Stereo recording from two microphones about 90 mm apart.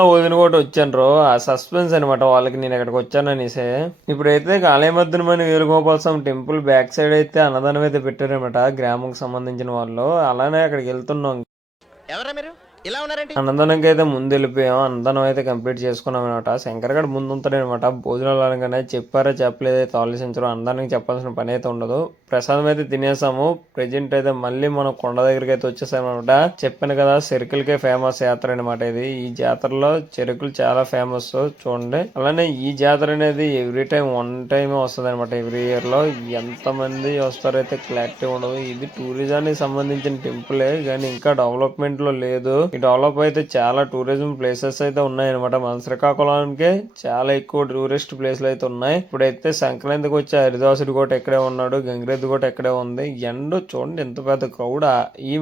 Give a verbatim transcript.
వదిన కూడా వచ్చాను ఆ సస్పెన్స్ అనమాట వాళ్ళకి నేను ఇక్కడికి వచ్చాననేసే. ఇప్పుడైతే కాళీమర్దనమని వేణుగోపాల స్వామి టెంపుల్ బ్యాక్ సైడ్ అయితే అన్నదానం అయితే పెట్టారనమాట గ్రామంకి సంబంధించిన వాళ్ళు. అలానే అక్కడికి వెళ్తున్నాం. అన్నదానంకి అయితే ముందు వెళ్ళిపోయాం. అన్నదానం అయితే కంప్లీట్ చేసుకున్నాం అనమాట. శంకర్గడ్ ముందు ఉంటాడు అనమాట. భోజనాలు అనగానే చెప్పారో చెప్పలేదైతే ఆలోచించరు. అన్నదానికి చెప్పాల్సిన పని అయితే ఉండదు. ప్రసాదం అయితే తినేసాము. ప్రెజెంట్ అయితే మళ్ళీ మనం కొండ దగ్గరికి అయితే వచ్చేసాం అనమాట. చెప్పాను కదా చెరుకులకే ఫేమస్ జాతర అనమాట ఇది. ఈ జాతరలో చెరుకులు చాలా ఫేమస్ చూడండి. అలానే ఈ జాతర అనేది ఎవ్రీ టైం వన్ టైమే వస్తుంది అనమాట ఎవ్రీ ఇయర్ లో. ఎంత మంది వస్తారైతే క్లారిటీ ఉండదు. ఇది టూరిజానికి సంబంధించిన టెంపులే కానీ ఇంకా డెవలప్మెంట్ లో లేదు. ఈ డెవలప్ అయితే చాలా టూరిజం ప్లేసెస్ అయితే ఉన్నాయి అనమాట. మన శ్రీకాకుళానికి చాలా ఎక్కువ టూరిస్ట్ ప్లేస్లు అయితే ఉన్నాయి. ఇప్పుడైతే సంక్రాంతికి వచ్చే హరిదాసుడు కూడా ఎక్కడే ఉన్నాడు, గంగిరెద్దు కూడా ఎక్కడే ఉంది. ఎండ చూడండి ఎంత పెద్ద క్రౌడ్. ఈ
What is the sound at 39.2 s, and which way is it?
Speech, 20° right (ahead or behind).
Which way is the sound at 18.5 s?
20° right (ahead or behind).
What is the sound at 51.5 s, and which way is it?
Speech, 5° right (ahead or behind).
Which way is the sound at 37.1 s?
25° right (ahead or behind).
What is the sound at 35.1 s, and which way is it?
Speech, 10° right (ahead or behind).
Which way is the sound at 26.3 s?
25° right (ahead or behind).